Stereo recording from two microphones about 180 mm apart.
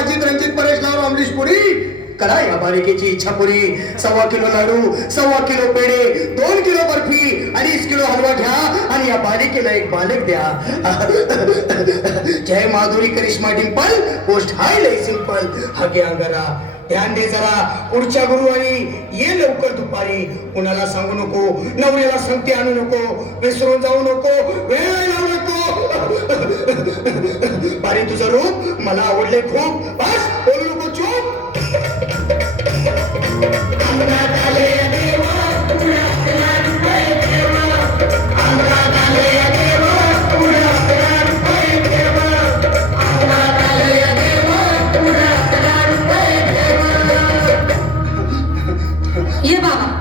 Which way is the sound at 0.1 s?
25° right (ahead or behind).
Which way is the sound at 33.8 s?
40° right (ahead or behind).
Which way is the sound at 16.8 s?
35° right (ahead or behind).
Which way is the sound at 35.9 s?
35° right (ahead or behind).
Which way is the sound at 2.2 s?
25° right (ahead or behind).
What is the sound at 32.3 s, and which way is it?
Music, 40° right (ahead or behind).